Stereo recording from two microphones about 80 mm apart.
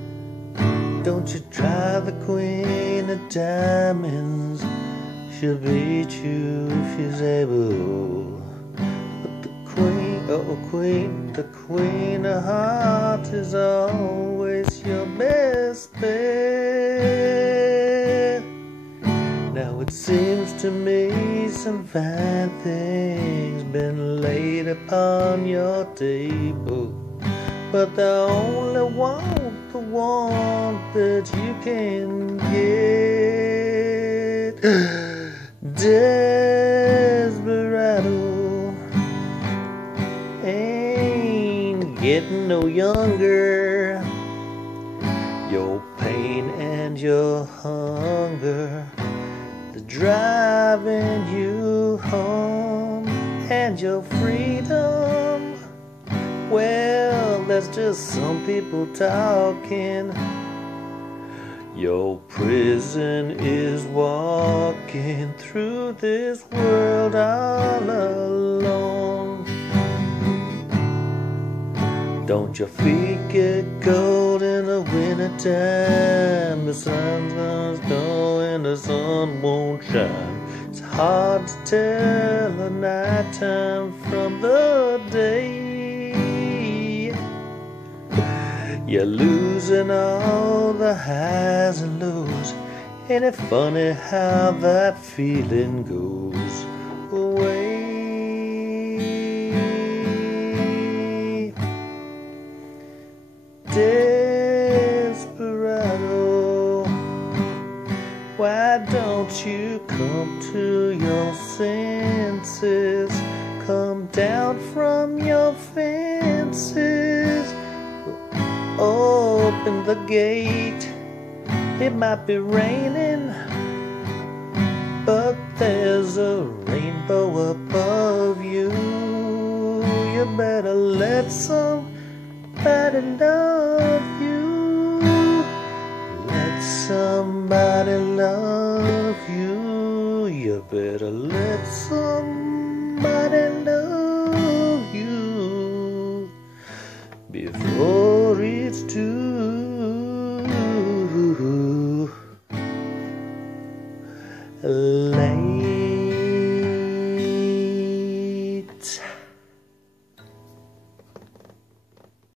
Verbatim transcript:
Don't you try the queen of diamonds, she'll beat you if she's able. But the queen, oh queen, the queen of hearts is always your best bet. Now it seems to me some fine things been laid upon your table, but they only want the one that you can get. Desperado ain't getting no younger. Your pain and your hunger, they're driving you home. And your freedom, well, that's just some people talking. Your prison is walking through this world all alone. Don't your feet get cold in the wintertime? The sun's gonna go and the sun won't shine. It's hard to tell the nighttime from the day. You're losing all the highs and lows. Ain't it funny how that feeling goes away? Desperado, why don't you come to your senses? Come down from your fences. Open the gate. It might be raining, but there's a rainbow above you. You better let somebody love you. Let somebody love you. You better let somebody love you before it's too late.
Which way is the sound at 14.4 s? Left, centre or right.
Centre.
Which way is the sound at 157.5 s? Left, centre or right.
Centre.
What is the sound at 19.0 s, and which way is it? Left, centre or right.
Music, right.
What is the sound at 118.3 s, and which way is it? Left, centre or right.
Music, right.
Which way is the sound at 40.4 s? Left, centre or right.
Centre.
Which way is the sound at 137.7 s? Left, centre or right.
Centre.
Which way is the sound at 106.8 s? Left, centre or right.
Right.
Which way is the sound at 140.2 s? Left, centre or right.
Centre.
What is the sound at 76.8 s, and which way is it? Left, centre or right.
Music, right.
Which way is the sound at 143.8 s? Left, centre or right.
Right.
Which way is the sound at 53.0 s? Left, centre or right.
Right.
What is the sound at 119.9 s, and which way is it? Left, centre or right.
Music, centre.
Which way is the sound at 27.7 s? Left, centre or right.
Centre.